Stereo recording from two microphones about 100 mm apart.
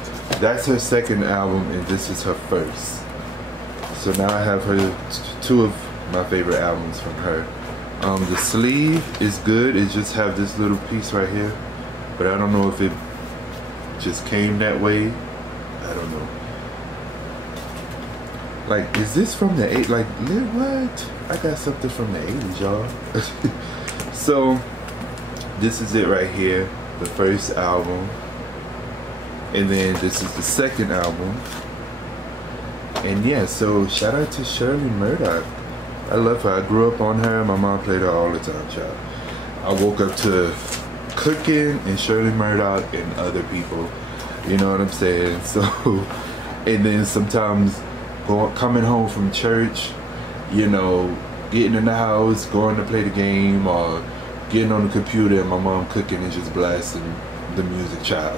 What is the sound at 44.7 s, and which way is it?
Speech, 55° right (ahead or behind).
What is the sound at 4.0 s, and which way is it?
Speech, 50° right (ahead or behind).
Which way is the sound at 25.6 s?
50° right (ahead or behind).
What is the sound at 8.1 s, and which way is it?
Speech, 55° right (ahead or behind).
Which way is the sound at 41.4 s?
50° right (ahead or behind).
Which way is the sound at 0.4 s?
50° right (ahead or behind).